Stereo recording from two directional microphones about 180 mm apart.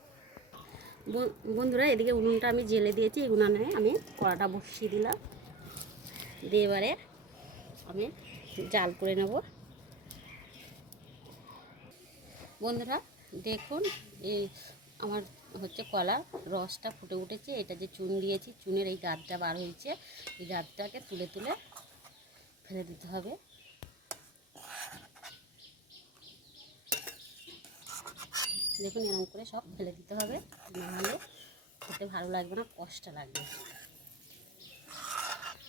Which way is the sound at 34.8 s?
5° right (ahead or behind).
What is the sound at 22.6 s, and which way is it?
Speech, 65° right (ahead or behind).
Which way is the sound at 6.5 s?
70° right (ahead or behind).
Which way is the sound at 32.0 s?
65° right (ahead or behind).